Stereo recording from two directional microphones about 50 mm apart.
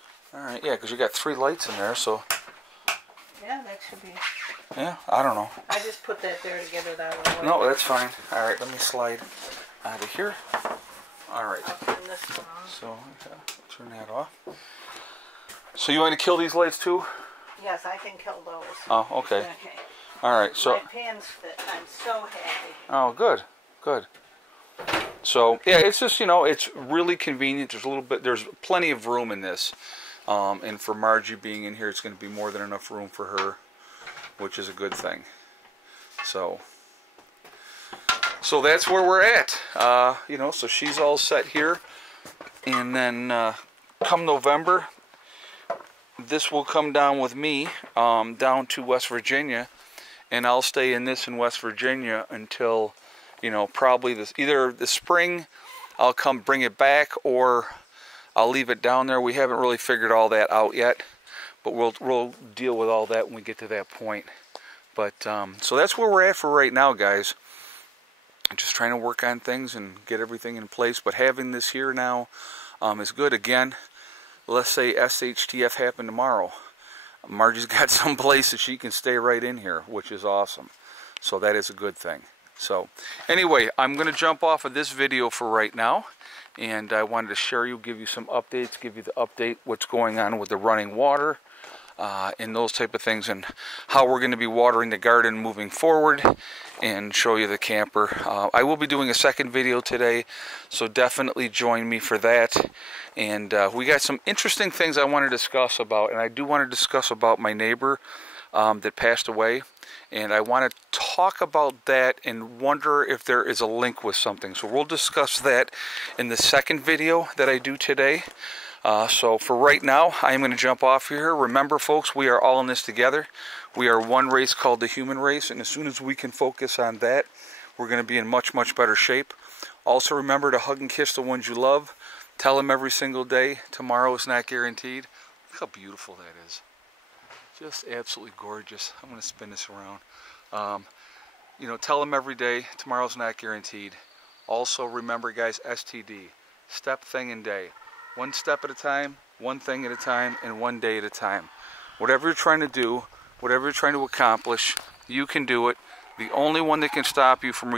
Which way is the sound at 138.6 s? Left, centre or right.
Centre.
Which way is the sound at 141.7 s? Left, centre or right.
Centre.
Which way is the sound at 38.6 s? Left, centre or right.
Right.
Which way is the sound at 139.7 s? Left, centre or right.
Right.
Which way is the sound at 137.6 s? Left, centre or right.
Right.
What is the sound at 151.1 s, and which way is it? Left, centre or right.
Speech, right.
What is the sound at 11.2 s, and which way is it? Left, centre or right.
Speech, right.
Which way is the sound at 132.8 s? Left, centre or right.
Right.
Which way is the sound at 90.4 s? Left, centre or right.
Left.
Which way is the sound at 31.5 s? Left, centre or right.
Right.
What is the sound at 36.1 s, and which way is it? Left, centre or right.
Cutlery, right.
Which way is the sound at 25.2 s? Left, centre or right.
Left.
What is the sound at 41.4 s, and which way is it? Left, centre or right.
Speech, centre.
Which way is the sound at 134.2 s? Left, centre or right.
Right.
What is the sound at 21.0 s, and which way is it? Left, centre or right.
Speech, left.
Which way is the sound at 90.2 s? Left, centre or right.
Left.